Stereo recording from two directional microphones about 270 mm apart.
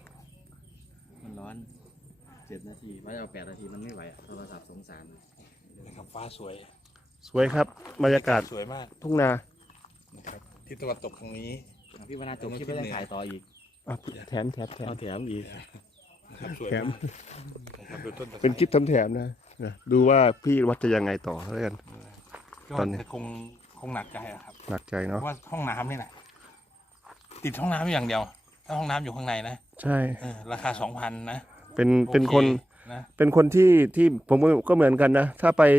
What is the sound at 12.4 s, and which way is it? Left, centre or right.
Speech, left.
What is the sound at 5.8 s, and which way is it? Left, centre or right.
Speech, left.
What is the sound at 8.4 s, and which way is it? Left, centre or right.
Speech, centre.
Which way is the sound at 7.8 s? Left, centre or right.
Centre.